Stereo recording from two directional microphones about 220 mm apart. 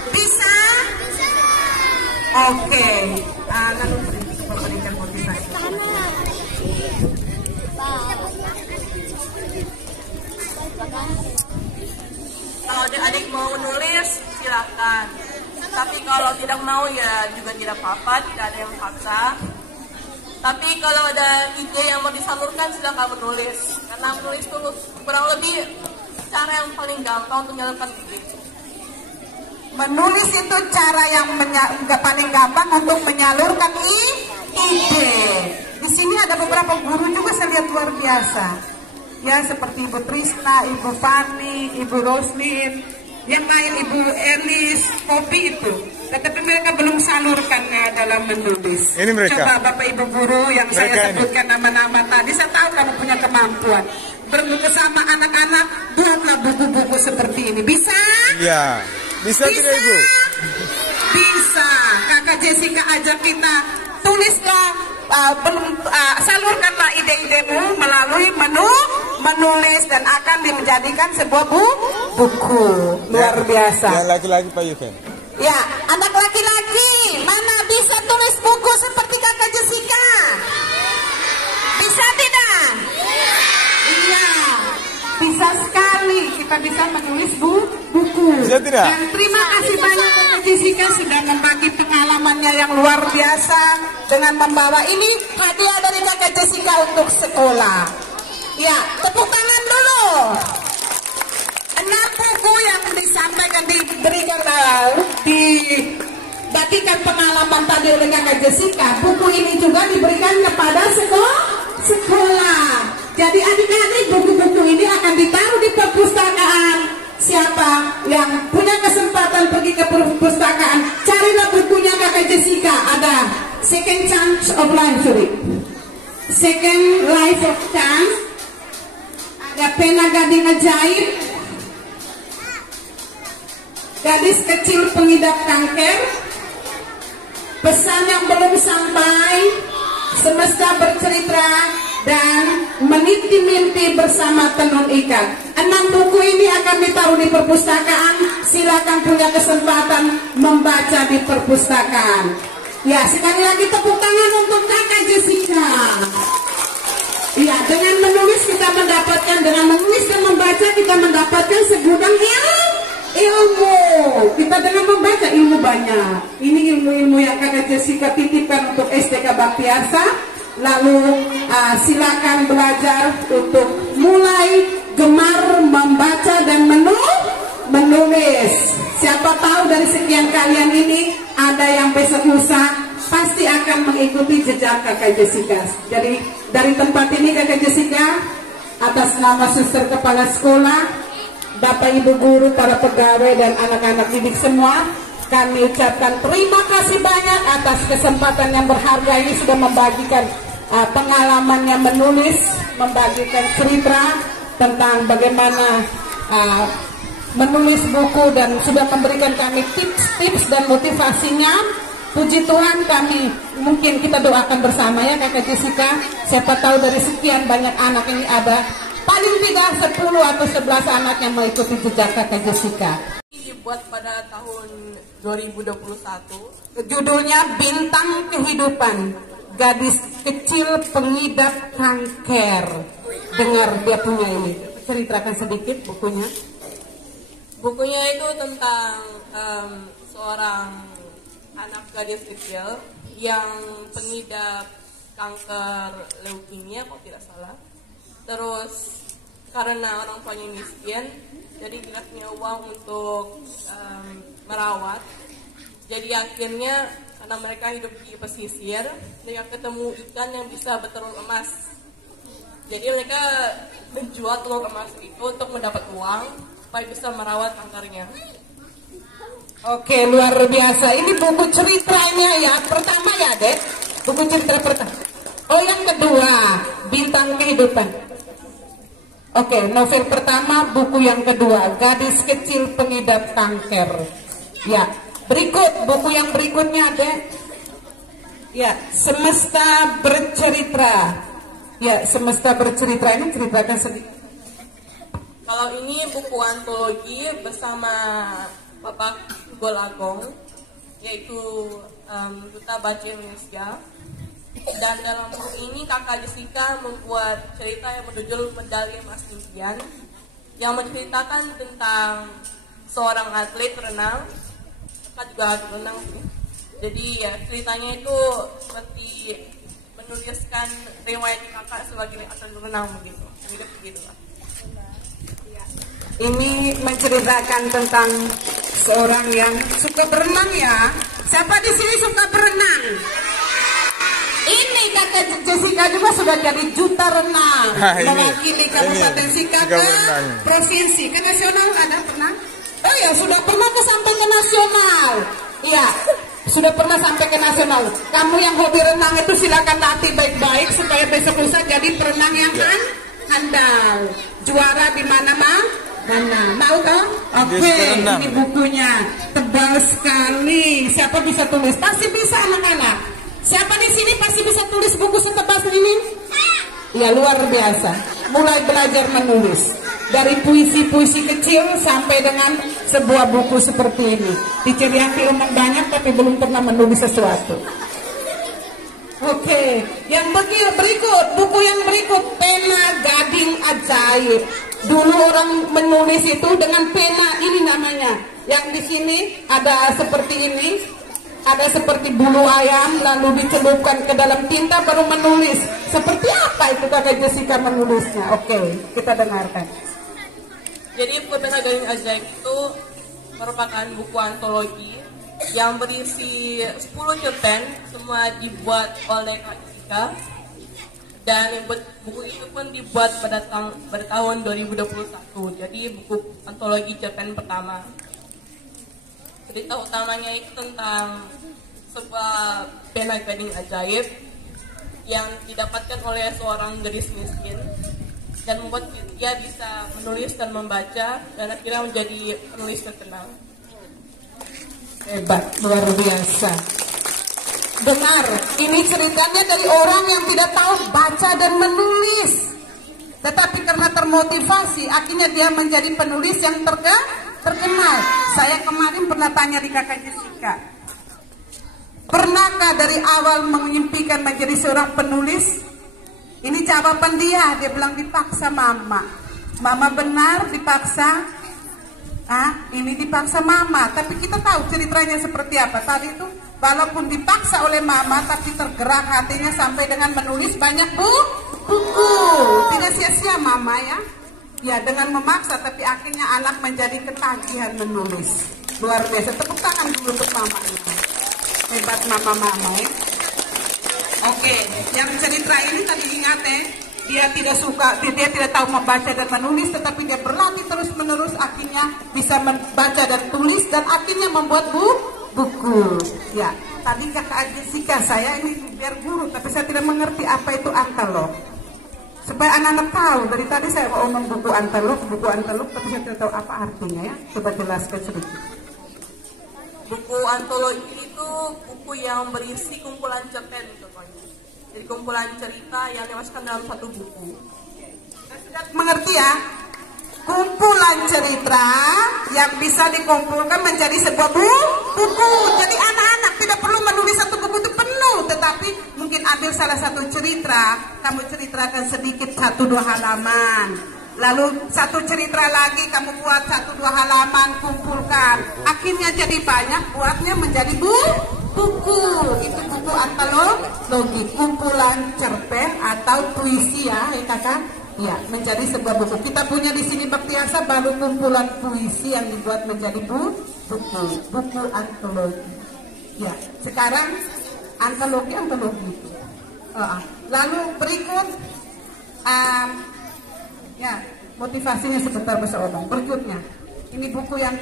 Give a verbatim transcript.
Bisa? Oke. Okay. Uh, lalu memberikan motivasi. Kalau adik-adik mau nulis, silakan. Tapi kalau tidak mau ya juga tidak apa-apa, tidak ada yang paksa. Tapi kalau ada ide yang mau disalurkan, silakan menulis. Karena menulis itu kurang lebih cara yang paling gampang untuk menyalurkan ide. Menulis itu cara yang paling gampang untuk menyalurkan ide. Di sini ada beberapa guru juga saya lihat luar biasa. Ya, seperti Ibu Trisna, Ibu Fani, Ibu Roslin, yang lain Ibu Elis, Kopi itu. Tetapi mereka belum salurkannya dalam menulis. Ini mereka. Coba Bapak Ibu guru yang mereka saya sebutkan nama-nama tadi, saya tahu kamu punya kemampuan. Bersama anak-anak, buatlah buku-buku seperti ini. Bisa? Iya. Bisa, bisa tidak Ibu? Bisa. Kakak Jessica ajak kita, tulislah, uh, belum, uh, salurkanlah ide-idemu melalui menu menulis dan akan dijadikan sebuah bu buku. Luar biasa. Ya, laki-laki Pak Yuken. Ya, anak laki-laki, mana bisa tulis buku seperti kakak Jessica? Bisa tidak? Iya. Bisa sekali kita bisa menulis bu buku. Bisa tidak? Dan terima kasih banyak kakak Jessica sudah membagi pengalamannya yang luar biasa dengan membawa ini hadiah dari kakak Jessica untuk sekolah. Ya, tepuk tangan dulu. Enam buku yang disampaikan diberikan dibagikan pengalaman tadi oleh kakak Jessica. Buku ini juga diberikan kepada sekolah. sekolah. Jadi adik-adik buku-buku ini akan ditaruh di perpustakaan. Siapa yang punya kesempatan pergi ke perpustakaan, carilah bukunya kakak Jessica. Ada Second Chance of Life, sorry. Second Life of Chance. Ada Pena Gading Ajaib, Gadis Kecil Pengidap Kanker, Pesan Yang Belum Sampai, Semesta Bercerita, dan Meniti Mimpi Bersama Tenun Ikat. Enam buku ini akan ditaruh di perpustakaan. Silakan punya kesempatan membaca di perpustakaan. Ya, sekali lagi tepuk tangan untuk Kakak Jessica. Ya, dengan menulis kita mendapatkan, dengan menulis dan membaca kita mendapatkan segudang ilmu. Kita dengan membaca ilmu banyak. Ini ilmu-ilmu yang Kakak Jessica titipkan untuk S D K Baktiasa. Lalu uh, silakan belajar untuk mulai gemar membaca dan menulis. menulis. Siapa tahu dari sekian kalian ini ada yang besok lusa pasti akan mengikuti jejak Kakak Jessica. Jadi dari tempat ini Kakak Jessica atas nama suster kepala sekolah, Bapak Ibu guru, para pegawai dan anak-anak didik semua, kami ucapkan terima kasih banyak atas kesempatan yang berharga ini sudah membagikan uh, pengalamannya menulis, membagikan cerita tentang bagaimana uh, menulis buku dan sudah memberikan kami tips-tips dan motivasinya. Puji Tuhan, kami mungkin kita doakan bersama ya Kakak Jessica. Siapa tahu dari sekian banyak anak ini ada paling tidak sepuluh atau sebelas anak yang mengikuti jejak Kakak Jessica. Dibuat pada tahun dua ribu dua puluh satu. Judulnya Bintang Kehidupan, Gadis Kecil Pengidap Kanker. Dengar dia punya ini. Ceritakan sedikit bukunya. Bukunya itu tentang um, seorang anak gadis kecil yang pengidap kanker leukemia kalau tidak salah. Terus karena orang tuanya miskin, jadi tidak punya uang untuk um, merawat. Jadi akhirnya karena mereka hidup di pesisir, mereka ketemu ikan yang bisa bertelur emas. Jadi mereka menjual telur emas itu untuk mendapat uang supaya bisa merawat kankernya. Oke, luar biasa. Ini buku ceritanya ya. Pertama ya, Dek. Buku cerita pertama. Oh, yang kedua, Bintang Kehidupan. Oke, novel pertama, buku yang kedua, Gadis Kecil Pengidap Kanker. Ya, berikut buku yang berikutnya, Dek. Ya, Semesta Bercerita. Ya, Semesta Bercerita ini ceritakan sedikit. Kalau ini buku antologi bersama Bapak Golagong. yaitu um, Duta Baca Indonesia. Dan dalam buku ini Kakak Jessica membuat cerita yang berjudul Medali Emas Impian, yang menceritakan tentang seorang atlet renang. Kakak juga atlet renang sih. Jadi ya ceritanya itu seperti menuliskan riwayat kakak sebagai atlet renang begitu. Mirip begitu lah. Ini menceritakan tentang seorang yang suka berenang ya. Siapa di sini suka berenang? Ini Kakak Jessica juga sudah jadi duta renang, mewakili Kabupaten Sika ke provinsi, ke nasional ada pernah? Oh ya sudah pernah ke sampai ke nasional. Iya sudah pernah sampai ke nasional. Kamu yang hobi renang itu silakan latih baik-baik supaya besok lusa jadi perenang yang kan handal, juara di mana-mana. Mana? Mau kan? Oke, okay. Ini bukunya tebal sekali. Siapa bisa tulis? Pasti bisa anak-anak. Siapa di sini pasti bisa tulis buku setebal ini? Ya luar biasa. Mulai belajar menulis dari puisi-puisi kecil sampai dengan sebuah buku seperti ini. Teacher Yanti omong banyak tapi belum pernah menulis sesuatu. Oke, okay. Yang berikut, buku yang berikut Pena Gading Ajaib. Dulu orang menulis itu dengan pena, ini namanya. Yang di sini ada seperti ini, ada seperti bulu ayam, lalu dicelupkan ke dalam tinta baru menulis. Seperti apa itu Kakak Jessica menulisnya? Oke, okay, kita dengarkan. Jadi Pena Gading Ajaib itu merupakan buku antologi yang berisi sepuluh cerpen, semua dibuat oleh Kak Jessica. Dan buku itu pun dibuat pada, tang pada tahun dua ribu dua puluh satu. Jadi buku antologi cerpen pertama. Cerita utamanya itu tentang sebuah pena gading ajaib yang didapatkan oleh seorang gadis miskin dan membuat dia bisa menulis dan membaca dan akhirnya menjadi penulis terkenal. Hebat, luar biasa. Benar, ini ceritanya dari orang yang tidak tahu baca dan menulis, tetapi karena termotivasi akhirnya dia menjadi penulis yang terke terkenal. Saya kemarin pernah tanya di Kakak Jessica, pernahkah dari awal mengimpikan menjadi seorang penulis? Ini jawaban dia, dia bilang dipaksa mama. Mama benar dipaksa? Ah, ini dipaksa mama, tapi kita tahu ceritanya seperti apa tadi itu. Walaupun dipaksa oleh mama, tapi tergerak hatinya sampai dengan menulis banyak bu buku. Tidak sia-sia mama ya. Ya dengan memaksa, tapi akhirnya anak menjadi ketagihan menulis. Luar biasa. Tepuk tangan dulu untuk mama. Hebat mama-mama ya. Oke, yang cerita ini tadi ingat ya. Dia tidak suka, dia tidak tahu membaca dan menulis, tetapi dia berlatih terus-menerus, akhirnya bisa membaca dan tulis, dan akhirnya membuat buku. buku ya. Tadi Kakak Jessica, saya ini biar guru tapi saya tidak mengerti apa itu antalog. Supaya anak-anak tahu, dari tadi saya ngomong buku antalog, buku antalog tapi saya tidak tahu apa artinya ya. Coba jelaskan sedikit. Buku antologi itu buku yang berisi kumpulan cerpen contohnya. Jadi kumpulan cerita yang dimasukkan dalam satu buku. Saya sudah mengerti ya. Kumpulan cerita yang bisa dikumpulkan menjadi sebuah buku. Jadi anak-anak tidak perlu menulis satu buku itu penuh, tetapi mungkin ambil salah satu cerita, kamu ceritakan sedikit satu dua halaman. Lalu satu cerita lagi kamu buat satu dua halaman, kumpulkan. Akhirnya jadi banyak, buatnya menjadi bu buku. Itu buku antologi, kumpulan cerpen atau puisi ya, ya kakak. Ya, menjadi sebuah buku. Kita punya di sini Baktiasa baru kumpulan puisi yang dibuat menjadi bu, buku, buku antologi. Ya, sekarang antologi antologi. Uh, lalu berikut, um, ya motivasinya sebentar seorang. Berikutnya, ini buku yang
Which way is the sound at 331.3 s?
55° right (ahead or behind).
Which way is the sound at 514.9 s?
15° left (ahead or behind).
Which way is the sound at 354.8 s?
40° right (ahead or behind).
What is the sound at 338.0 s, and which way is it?
A woman's voice, 35° left (ahead or behind).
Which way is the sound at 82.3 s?
10° right (ahead or behind).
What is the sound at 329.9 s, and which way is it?
A woman's voice, 45° right (ahead or behind).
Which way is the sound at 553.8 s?
30° left (ahead or behind).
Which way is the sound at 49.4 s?
50° right (ahead or behind).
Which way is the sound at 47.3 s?
50° right (ahead or behind).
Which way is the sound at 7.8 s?
20° left (ahead or behind).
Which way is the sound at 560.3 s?
15° left (ahead or behind).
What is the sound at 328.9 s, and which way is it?
A woman's voice, 35° right (ahead or behind).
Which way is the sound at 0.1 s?
15° left (ahead or behind).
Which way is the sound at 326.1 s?
20° left (ahead or behind).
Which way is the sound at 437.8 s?
20° left (ahead or behind).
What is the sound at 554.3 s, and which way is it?
A woman's voice, 20° left (ahead or behind).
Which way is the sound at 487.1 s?
30° right (ahead or behind).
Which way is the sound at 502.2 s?
15° left (ahead or behind).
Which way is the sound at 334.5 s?
20° right (ahead or behind).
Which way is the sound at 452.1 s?
15° left (ahead or behind).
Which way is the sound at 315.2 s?
20° left (ahead or behind).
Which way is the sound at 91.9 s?
30° right (ahead or behind).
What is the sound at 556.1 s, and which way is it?
A woman's voice, 20° left (ahead or behind).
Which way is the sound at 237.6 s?
25° left (ahead or behind).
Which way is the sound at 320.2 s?
15° left (ahead or behind).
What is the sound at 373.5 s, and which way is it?
A woman's voice, 15° right (ahead or behind).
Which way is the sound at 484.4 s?
50° right (ahead or behind).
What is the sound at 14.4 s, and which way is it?
Music, 15° left (ahead or behind).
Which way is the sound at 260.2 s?
25° left (ahead or behind).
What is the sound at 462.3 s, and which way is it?
A woman's voice, 15° left (ahead or behind).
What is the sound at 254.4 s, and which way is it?
Speech, 25° left (ahead or behind).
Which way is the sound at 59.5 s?
45° right (ahead or behind).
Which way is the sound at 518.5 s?
15° left (ahead or behind).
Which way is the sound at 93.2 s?
15° left (ahead or behind).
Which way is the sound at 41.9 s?
15° right (ahead or behind).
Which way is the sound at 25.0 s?
15° left (ahead or behind).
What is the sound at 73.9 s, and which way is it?
Speech, 15° right (ahead or behind).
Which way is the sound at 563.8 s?
15° left (ahead or behind).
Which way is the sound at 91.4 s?
50° right (ahead or behind).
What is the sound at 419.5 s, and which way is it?
A woman's voice, 20° left (ahead or behind).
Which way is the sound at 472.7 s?
15° left (ahead or behind).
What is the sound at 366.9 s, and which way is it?
A woman's voice, 20° left (ahead or behind).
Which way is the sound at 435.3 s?
20° left (ahead or behind).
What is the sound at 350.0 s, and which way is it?
A woman's voice, 15° right (ahead or behind).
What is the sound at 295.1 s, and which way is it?
A woman's voice, 20° left (ahead or behind).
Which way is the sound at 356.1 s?
45° right (ahead or behind).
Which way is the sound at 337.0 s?
20° left (ahead or behind).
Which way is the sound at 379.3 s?
20° left (ahead or behind).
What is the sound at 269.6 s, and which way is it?
A woman's voice, 25° left (ahead or behind).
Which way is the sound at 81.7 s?
10° left (ahead or behind).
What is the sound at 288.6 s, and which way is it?
A woman's voice, 25° left (ahead or behind).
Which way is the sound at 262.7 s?
25° left (ahead or behind).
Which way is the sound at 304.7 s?
20° left (ahead or behind).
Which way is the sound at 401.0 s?
20° left (ahead or behind).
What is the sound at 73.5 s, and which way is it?
Speech, 10° left (ahead or behind).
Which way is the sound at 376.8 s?
10° right (ahead or behind).